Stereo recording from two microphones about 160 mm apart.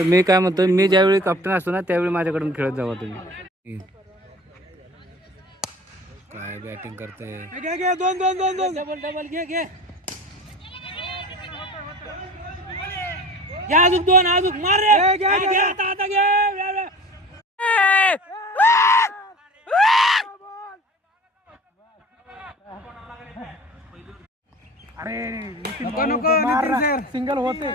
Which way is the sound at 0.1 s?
20° right (ahead or behind).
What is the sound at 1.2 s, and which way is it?
A man's voice, 15° right (ahead or behind).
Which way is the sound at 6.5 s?
15° right (ahead or behind).